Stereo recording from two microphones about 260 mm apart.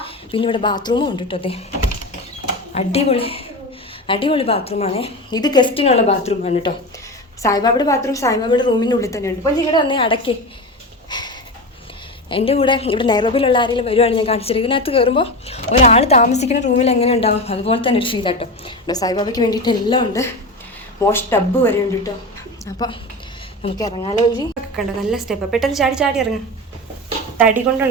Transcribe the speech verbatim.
പിന്നെ ഇവിടെ ബാത്റൂമും ഉണ്ട് കേട്ടോ. അതെ, അടിപൊളി അടിപൊളി ബാത്റൂമാണ്. ഇത് ഗസ്റ്റിനുള്ള ബാത്റൂമാണ് കേട്ടോ. സായിബാബയുടെ ബാത്റൂം സായിബാബയുടെ റൂമിൻ്റെ ഉള്ളിൽ തന്നെയുണ്ട്. ഇപ്പോൾ ഇവിടെ വന്നേ അടയ്ക്ക്. എൻ്റെ കൂടെ ഇവിടെ നൈറോബിയിലുള്ള ആരെങ്കിലും വരുവാണ് ഞാൻ കാണിച്ചത്. ഇതിനകത്ത് കയറുമ്പോൾ ഒരാൾ താമസിക്കുന്ന റൂമിൽ എങ്ങനെ ഉണ്ടാവും അതുപോലെ തന്നെ ഒരു ഫീൽ കേട്ടോ. ഇവിടെ സായിബാബയ്ക്ക് വേണ്ടിയിട്ട് എല്ലാം ഉണ്ട്. വാഷ് ടബ് വരെ ഉണ്ട് കേട്ടോ. അപ്പോൾ നമുക്ക് ഇറങ്ങാലോ. ജി കണ്ടോ, നല്ല സ്റ്റെപ്പ്. പെട്ടെന്ന് ചാടി ചാടി ഇറങ്ങാം. തടി കൊണ്ടുള്ള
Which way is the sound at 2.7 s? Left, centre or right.
Left.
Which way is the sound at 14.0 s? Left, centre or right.
Left.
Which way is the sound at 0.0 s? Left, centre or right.
Left.